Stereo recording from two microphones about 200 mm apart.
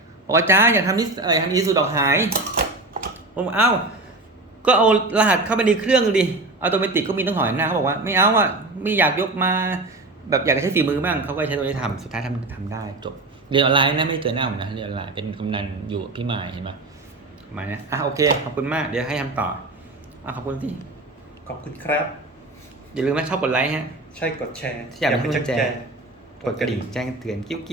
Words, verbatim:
บอกอาจารย์อย่าทำนี้อย่าทำนี้สูตรดอกหายผมเอ้าก็เอารหัสเข้าไปในเครื่องดิเอาตัวเมติกก็มีต้องหอยหน้าเขาบอกว่าไม่เอาอ่ะไม่อยากยกมาแบบอยากใช้ฝีมือบ้างเขาก็ใช้ตัวนี้ทำสุดท้ายทำทำได้จบเรียนออนไลน์นะไม่เจอหน้าผมนะเรียนออนไลน์เป็นกำนันอยู่พี่มายเห็นไหมมาเนี่ยอ่ะโอเคขอบคุณมากเดี๋ยวให้ทำต่ออ่ะขอบคุณที่ขอบคุณครับอย่าลืมนะชอบกดไลค์ฮะใช่กดแชร์อยากเป็นกำลังใจกดกระดิ่งแจ้งเตือนกิ๊ว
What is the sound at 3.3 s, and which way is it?
A man's voice, 5° right (ahead or behind).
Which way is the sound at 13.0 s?
20° right (ahead or behind).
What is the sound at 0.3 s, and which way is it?
A man's voice, 15° right (ahead or behind).